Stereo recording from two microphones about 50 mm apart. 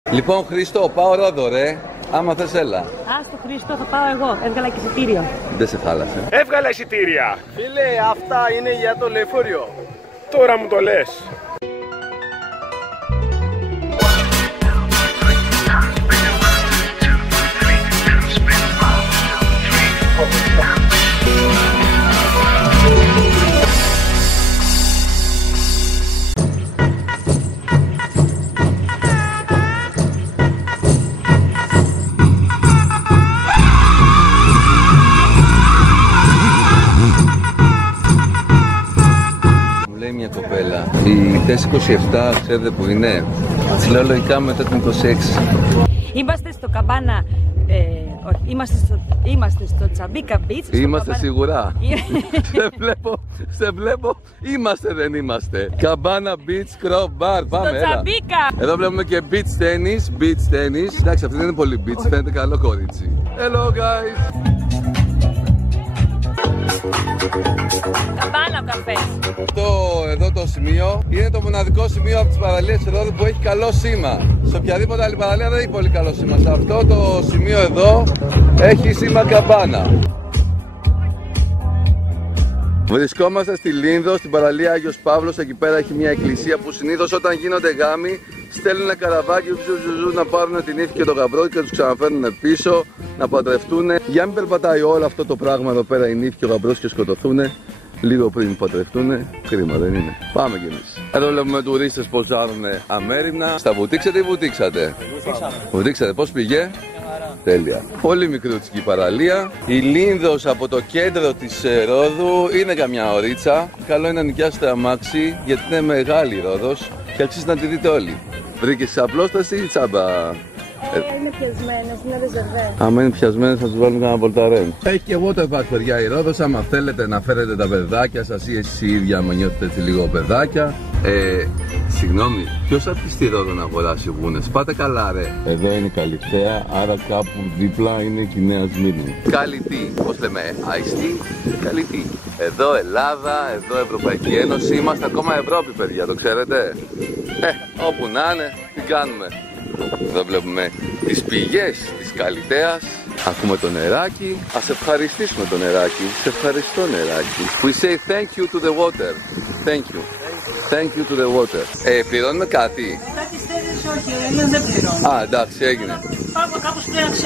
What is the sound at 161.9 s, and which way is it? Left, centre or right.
Speech, centre.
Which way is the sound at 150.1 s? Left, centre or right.
Right.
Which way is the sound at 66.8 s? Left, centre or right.
Left.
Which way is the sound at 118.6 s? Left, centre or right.
Right.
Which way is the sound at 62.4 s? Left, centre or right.
Centre.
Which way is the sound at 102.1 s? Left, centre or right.
Right.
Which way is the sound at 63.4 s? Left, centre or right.
Right.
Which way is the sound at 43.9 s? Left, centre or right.
Right.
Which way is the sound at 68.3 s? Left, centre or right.
Right.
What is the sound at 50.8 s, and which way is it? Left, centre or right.
Speech, right.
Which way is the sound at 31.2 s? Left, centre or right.
Centre.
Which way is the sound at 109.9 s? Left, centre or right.
Centre.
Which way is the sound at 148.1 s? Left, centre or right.
Right.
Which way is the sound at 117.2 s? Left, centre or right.
Centre.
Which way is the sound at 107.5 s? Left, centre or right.
Right.